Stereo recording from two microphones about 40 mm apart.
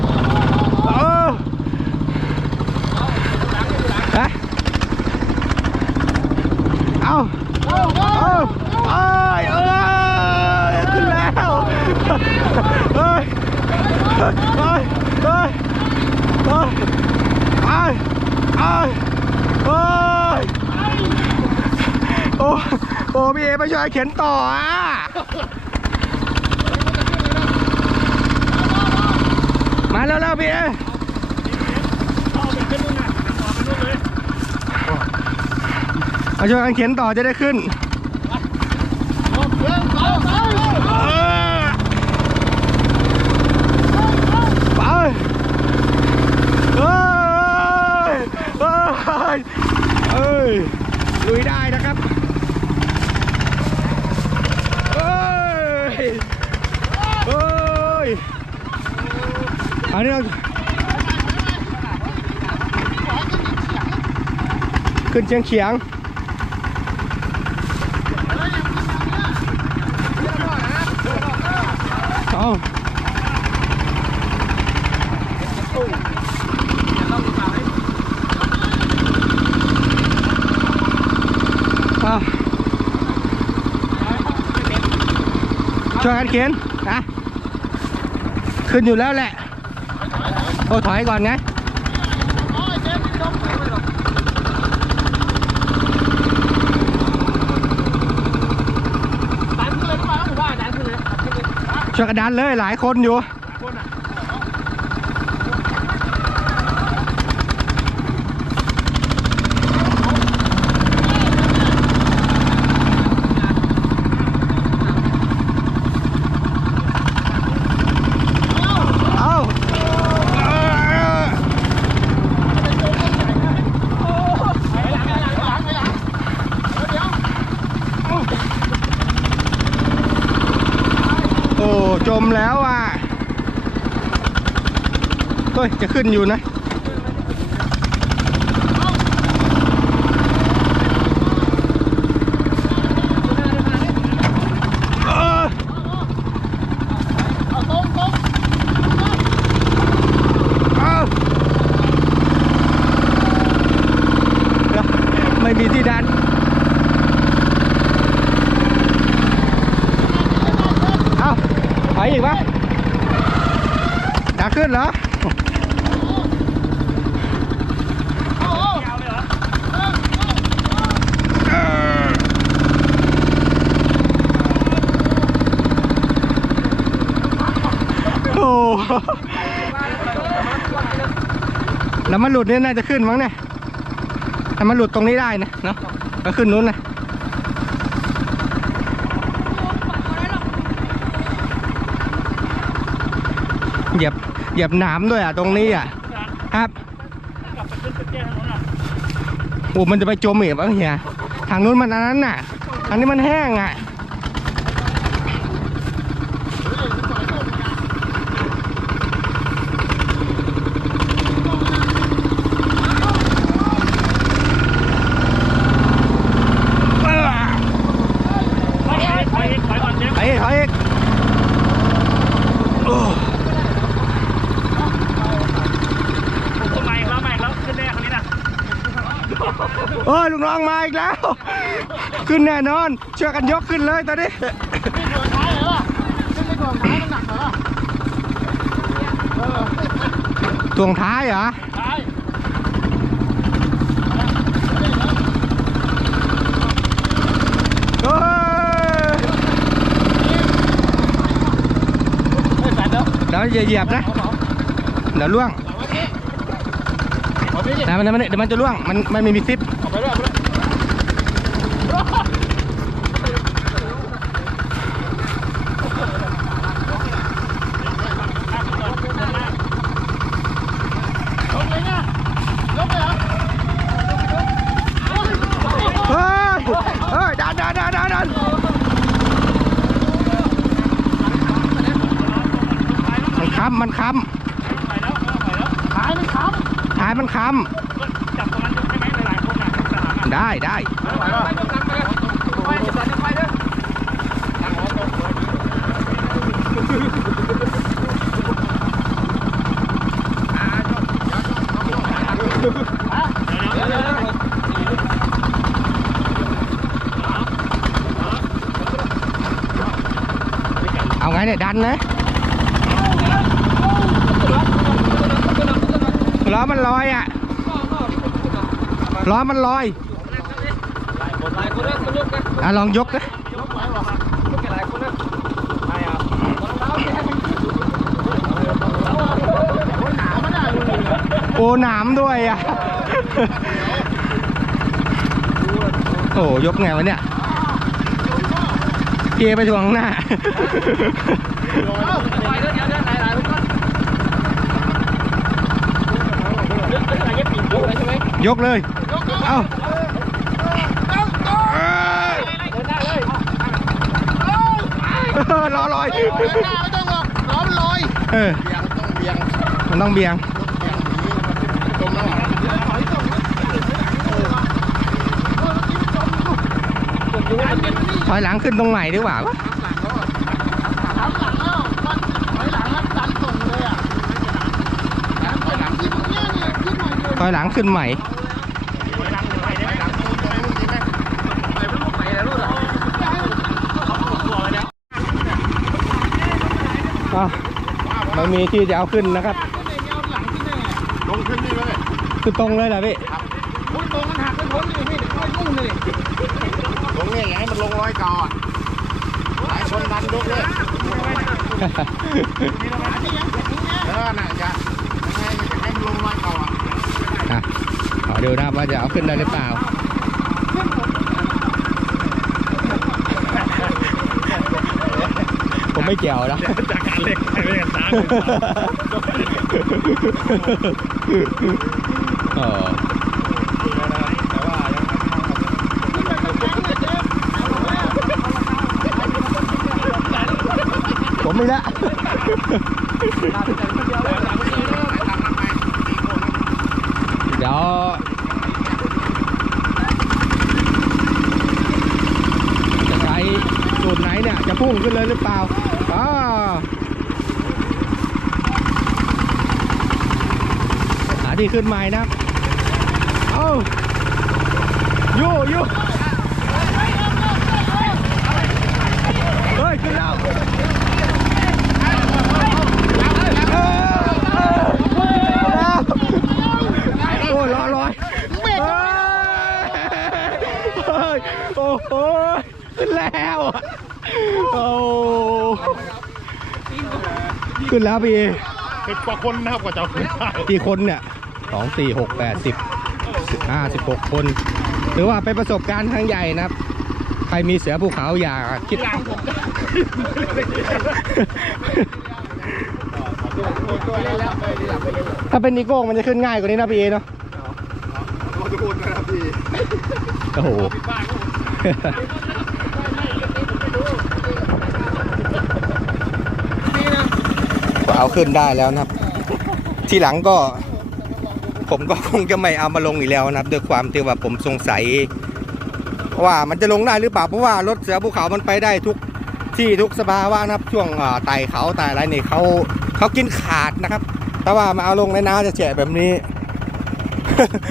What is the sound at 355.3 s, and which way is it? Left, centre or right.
Speech, centre.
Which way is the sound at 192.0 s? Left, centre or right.
Left.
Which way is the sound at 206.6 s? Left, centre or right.
Left.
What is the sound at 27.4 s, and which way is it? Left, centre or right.
Vehicle, centre.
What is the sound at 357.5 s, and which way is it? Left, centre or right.
Vehicle, centre.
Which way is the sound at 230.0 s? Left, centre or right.
Centre.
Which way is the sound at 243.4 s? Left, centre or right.
Left.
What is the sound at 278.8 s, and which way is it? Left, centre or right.
Vehicle, centre.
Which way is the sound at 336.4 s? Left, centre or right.
Centre.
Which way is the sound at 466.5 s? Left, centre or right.
Left.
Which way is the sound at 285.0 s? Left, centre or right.
Left.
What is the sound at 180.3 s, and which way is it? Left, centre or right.
Run, centre.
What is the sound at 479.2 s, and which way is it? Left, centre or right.
Speech, left.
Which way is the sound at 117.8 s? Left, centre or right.
Centre.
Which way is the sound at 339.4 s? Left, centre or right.
Centre.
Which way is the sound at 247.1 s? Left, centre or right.
Centre.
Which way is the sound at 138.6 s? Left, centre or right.
Centre.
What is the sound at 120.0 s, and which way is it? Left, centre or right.
Vehicle, left.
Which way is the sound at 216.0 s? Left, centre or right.
Centre.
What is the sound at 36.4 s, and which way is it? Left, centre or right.
Speech, centre.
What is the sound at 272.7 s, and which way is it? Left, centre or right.
Vehicle, centre.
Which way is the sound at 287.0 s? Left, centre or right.
Centre.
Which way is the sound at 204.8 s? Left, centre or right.
Centre.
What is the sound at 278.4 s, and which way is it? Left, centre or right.
Vehicle, left.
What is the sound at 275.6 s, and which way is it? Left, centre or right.
Vehicle, left.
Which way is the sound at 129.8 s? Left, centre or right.
Left.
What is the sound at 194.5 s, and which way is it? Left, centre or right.
Speech, centre.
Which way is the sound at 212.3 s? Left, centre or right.
Centre.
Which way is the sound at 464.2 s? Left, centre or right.
Centre.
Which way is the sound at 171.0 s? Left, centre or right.
Centre.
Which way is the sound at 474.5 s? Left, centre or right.
Left.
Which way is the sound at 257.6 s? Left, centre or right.
Centre.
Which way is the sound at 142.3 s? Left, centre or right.
Left.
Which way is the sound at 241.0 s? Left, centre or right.
Centre.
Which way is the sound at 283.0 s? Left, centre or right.
Centre.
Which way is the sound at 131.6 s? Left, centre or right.
Centre.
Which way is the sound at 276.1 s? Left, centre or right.
Centre.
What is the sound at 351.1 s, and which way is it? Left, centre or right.
Vehicle, centre.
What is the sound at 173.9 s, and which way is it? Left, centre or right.
Vehicle, left.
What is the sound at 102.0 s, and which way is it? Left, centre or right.
Speech, centre.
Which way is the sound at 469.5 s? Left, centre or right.
Left.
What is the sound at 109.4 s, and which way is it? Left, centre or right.
Vehicle, centre.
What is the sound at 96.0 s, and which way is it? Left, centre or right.
Vehicle, left.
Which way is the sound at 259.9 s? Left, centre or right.
Left.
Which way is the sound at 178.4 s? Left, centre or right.
Centre.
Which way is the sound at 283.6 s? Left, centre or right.
Centre.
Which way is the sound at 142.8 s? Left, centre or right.
Left.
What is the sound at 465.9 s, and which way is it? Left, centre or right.
Helicopter, centre.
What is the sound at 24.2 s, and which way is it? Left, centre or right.
Speech, centre.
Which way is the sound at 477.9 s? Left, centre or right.
Left.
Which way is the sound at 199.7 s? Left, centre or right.
Centre.